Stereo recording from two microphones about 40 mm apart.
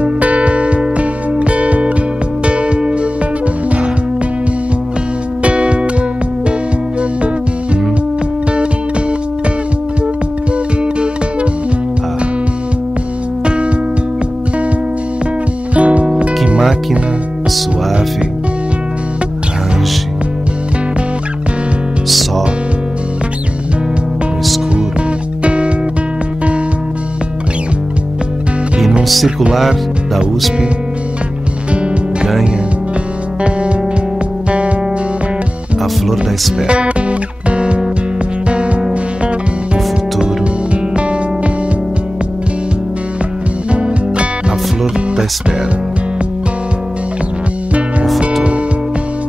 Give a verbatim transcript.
Máquina suave, range, só no escuro, e num circular da U S P ganha a flor da espera, o futuro, a flor da espera.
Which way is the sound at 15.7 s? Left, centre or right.
Right.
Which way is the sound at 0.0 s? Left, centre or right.
Right.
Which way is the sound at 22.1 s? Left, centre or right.
Centre.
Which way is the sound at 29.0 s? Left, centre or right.
Centre.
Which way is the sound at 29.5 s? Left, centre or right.
Centre.